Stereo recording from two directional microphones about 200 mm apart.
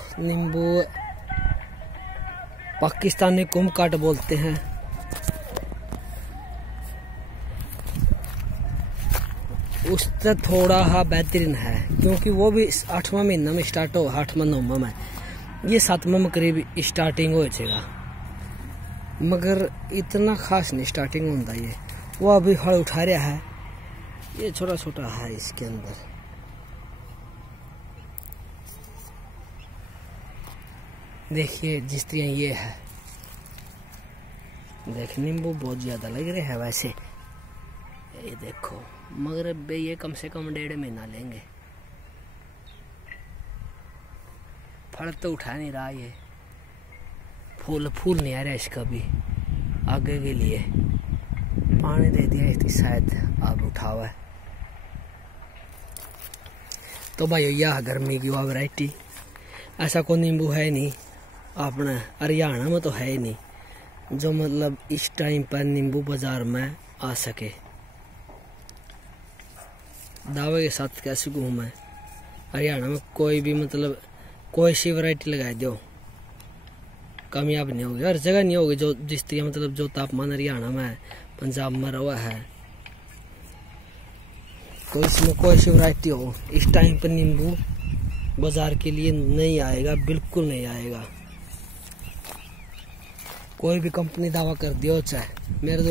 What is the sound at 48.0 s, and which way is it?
Speech, 5° right (ahead or behind).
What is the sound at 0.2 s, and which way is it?
Speech, 20° right (ahead or behind).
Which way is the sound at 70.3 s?
10° right (ahead or behind).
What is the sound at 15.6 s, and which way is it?
Speech, 10° right (ahead or behind).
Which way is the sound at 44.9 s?
10° right (ahead or behind).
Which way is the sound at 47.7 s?
5° right (ahead or behind).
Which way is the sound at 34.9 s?
10° right (ahead or behind).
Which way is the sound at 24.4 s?
10° right (ahead or behind).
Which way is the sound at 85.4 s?
15° right (ahead or behind).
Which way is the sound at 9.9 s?
15° right (ahead or behind).